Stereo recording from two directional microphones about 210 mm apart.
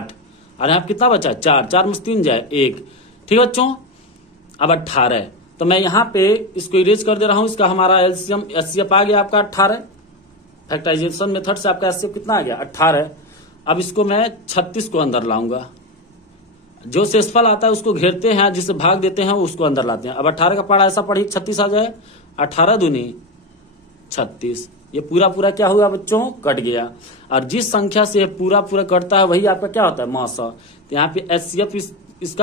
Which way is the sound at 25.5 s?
15° left (ahead or behind).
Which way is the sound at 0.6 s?
30° left (ahead or behind).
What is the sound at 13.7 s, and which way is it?
Speech, 30° left (ahead or behind).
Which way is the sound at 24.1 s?
30° left (ahead or behind).